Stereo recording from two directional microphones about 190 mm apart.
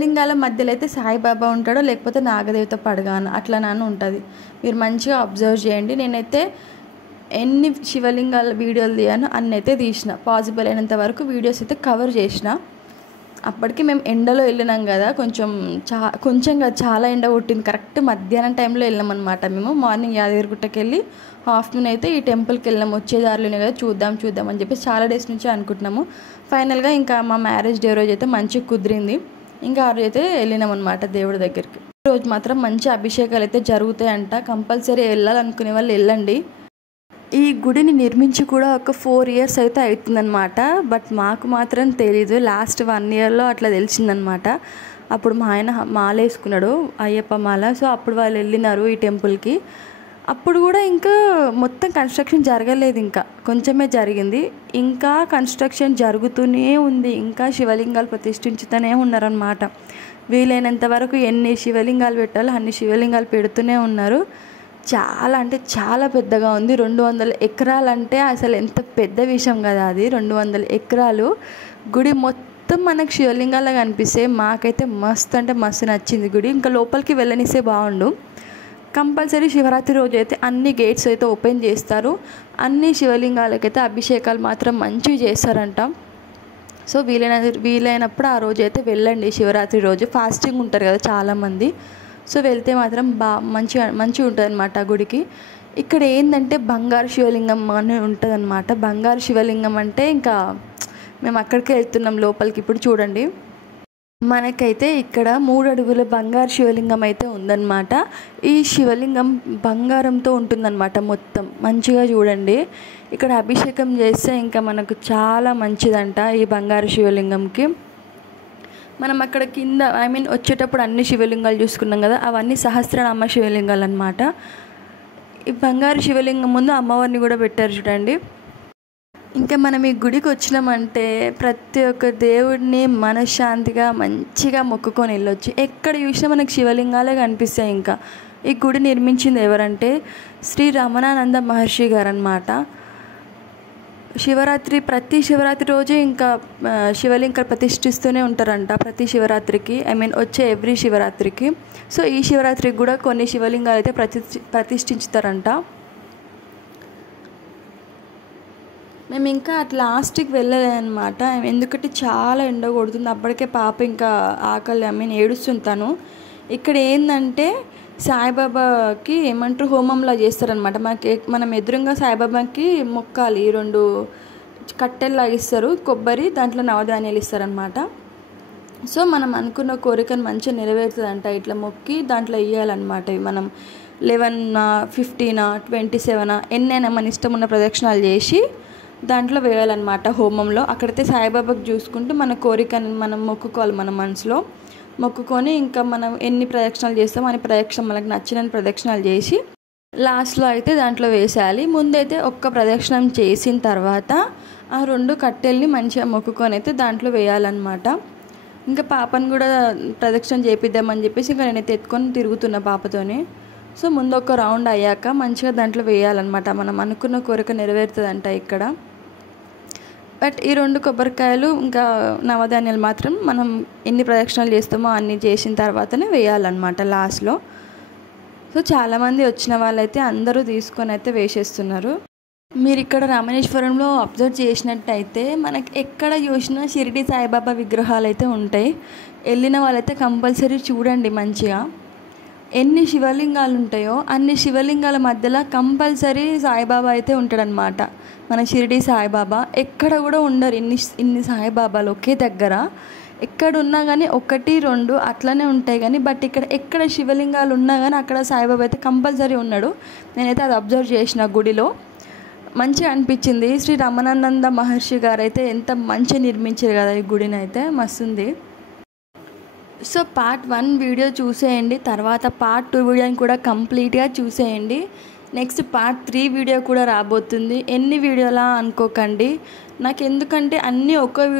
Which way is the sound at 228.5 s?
40° left (ahead or behind).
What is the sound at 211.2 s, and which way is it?
A woman's voice, 40° left (ahead or behind).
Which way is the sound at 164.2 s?
40° left (ahead or behind).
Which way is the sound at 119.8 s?
55° left (ahead or behind).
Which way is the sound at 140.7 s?
45° left (ahead or behind).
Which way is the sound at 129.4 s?
55° left (ahead or behind).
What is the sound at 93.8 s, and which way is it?
A woman's voice, 40° left (ahead or behind).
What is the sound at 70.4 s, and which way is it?
A woman's voice, 45° left (ahead or behind).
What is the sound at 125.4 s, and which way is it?
A woman's voice, 40° left (ahead or behind).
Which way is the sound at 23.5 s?
30° left (ahead or behind).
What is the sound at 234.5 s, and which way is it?
A woman's voice, 35° left (ahead or behind).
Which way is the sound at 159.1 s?
25° left (ahead or behind).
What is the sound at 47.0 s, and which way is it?
A woman's voice, 45° left (ahead or behind).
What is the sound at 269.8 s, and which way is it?
A woman's voice, 40° left (ahead or behind).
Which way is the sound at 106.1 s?
50° left (ahead or behind).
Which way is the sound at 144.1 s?
45° left (ahead or behind).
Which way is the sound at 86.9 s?
40° left (ahead or behind).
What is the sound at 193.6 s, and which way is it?
Speech, 35° left (ahead or behind).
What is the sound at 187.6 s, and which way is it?
A woman's voice, 35° left (ahead or behind).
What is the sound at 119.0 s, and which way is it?
Speech, 35° left (ahead or behind).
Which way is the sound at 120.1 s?
40° left (ahead or behind).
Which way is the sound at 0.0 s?
30° left (ahead or behind).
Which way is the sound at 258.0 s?
35° left (ahead or behind).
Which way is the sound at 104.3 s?
50° left (ahead or behind).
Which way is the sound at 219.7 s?
40° left (ahead or behind).